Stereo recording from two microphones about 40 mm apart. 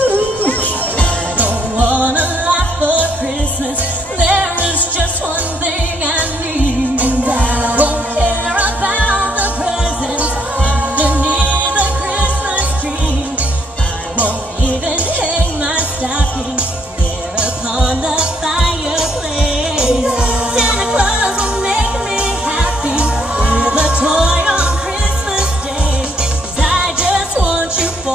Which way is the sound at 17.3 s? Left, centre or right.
Right.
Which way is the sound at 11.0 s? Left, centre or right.
Right.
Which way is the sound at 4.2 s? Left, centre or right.
Right.